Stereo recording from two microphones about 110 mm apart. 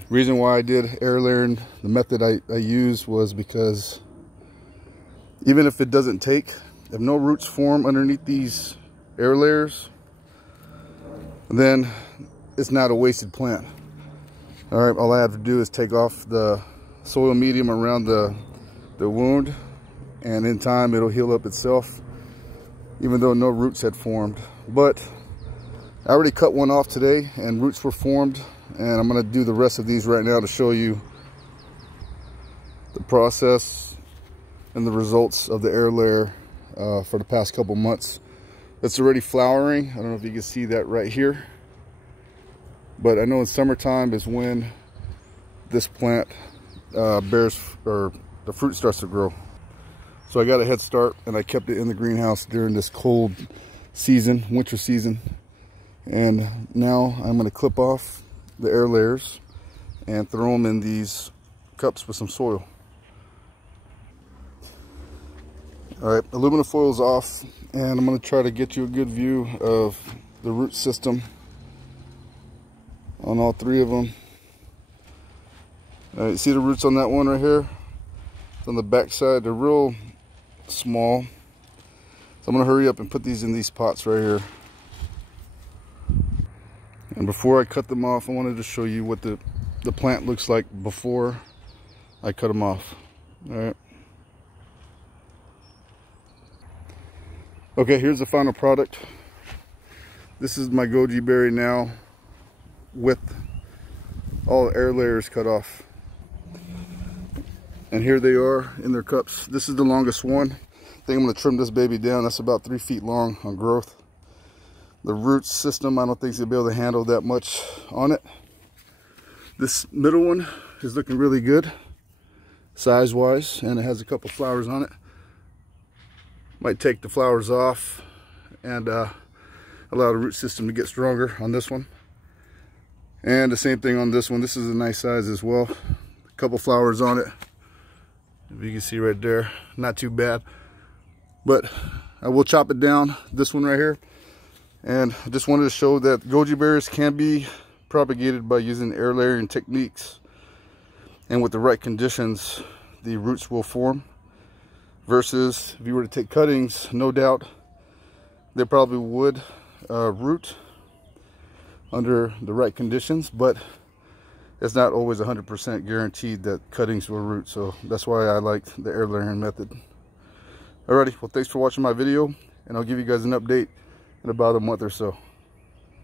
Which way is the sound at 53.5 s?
45° right (ahead or behind).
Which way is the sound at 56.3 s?
60° right (ahead or behind).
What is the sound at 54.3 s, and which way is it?
Speech, 75° right (ahead or behind).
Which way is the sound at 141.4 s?
55° right (ahead or behind).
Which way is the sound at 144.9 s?
5° left (ahead or behind).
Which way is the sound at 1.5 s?
45° right (ahead or behind).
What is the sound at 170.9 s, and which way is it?
Speech, 5° right (ahead or behind).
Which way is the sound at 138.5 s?
10° right (ahead or behind).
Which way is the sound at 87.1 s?
15° right (ahead or behind).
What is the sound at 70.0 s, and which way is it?
Speech, 25° right (ahead or behind).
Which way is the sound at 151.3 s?
Centre (ahead or behind).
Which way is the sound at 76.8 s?
15° right (ahead or behind).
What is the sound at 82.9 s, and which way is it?
Speech, 20° right (ahead or behind).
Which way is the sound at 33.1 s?
20° right (ahead or behind).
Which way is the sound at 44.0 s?
15° right (ahead or behind).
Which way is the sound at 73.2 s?
40° right (ahead or behind).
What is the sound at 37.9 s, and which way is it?
Speech, 25° right (ahead or behind).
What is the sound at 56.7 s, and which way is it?
Speech, 45° right (ahead or behind).